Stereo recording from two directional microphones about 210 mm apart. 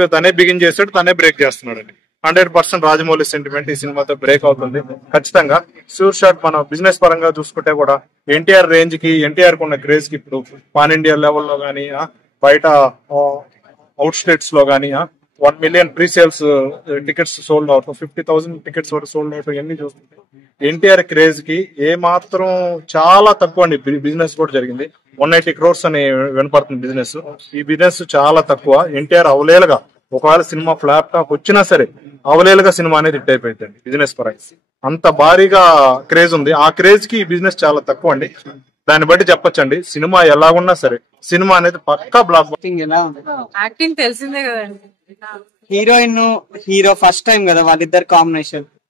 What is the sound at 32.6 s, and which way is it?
Speech, centre (ahead or behind).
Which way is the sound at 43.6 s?
Centre (ahead or behind).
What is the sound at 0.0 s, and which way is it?
A man's voice, 5° left (ahead or behind).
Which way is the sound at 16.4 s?
5° left (ahead or behind).